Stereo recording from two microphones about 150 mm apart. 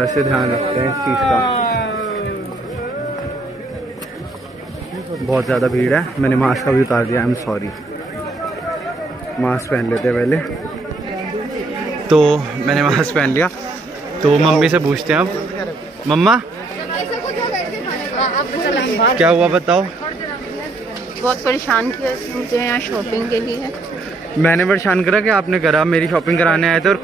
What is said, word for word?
ऐसे ध्यान रखते हैं इस चीज़ का। बहुत ज़्यादा भीड़ है, मैंने मास्क का भी उतार दिया, आई एम सॉरी। मास्क पहन लेते हैं पहले, तो मैंने मास्क पहन लिया। तो मम्मी से पूछते हैं अब, मम्मा क्या हुआ बताओ। बहुत परेशान किया मुझे यहाँ शॉपिंग के लिए। मैंने परेशान करा कि आपने करा? मेरी शॉपिंग कराने आए थे और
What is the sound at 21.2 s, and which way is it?
Speech, 15° left (ahead or behind).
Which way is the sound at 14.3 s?
Centre (ahead or behind).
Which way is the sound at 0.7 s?
20° right (ahead or behind).